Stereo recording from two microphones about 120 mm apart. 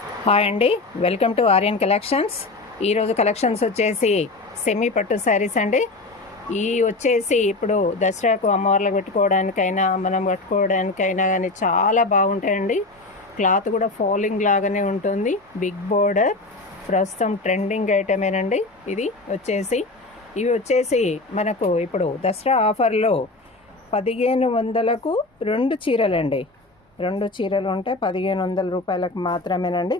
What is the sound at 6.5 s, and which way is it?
Speech, 80° left.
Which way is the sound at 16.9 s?
80° left.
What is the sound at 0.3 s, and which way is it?
Speech, 55° left (ahead or behind).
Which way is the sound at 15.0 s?
90° left.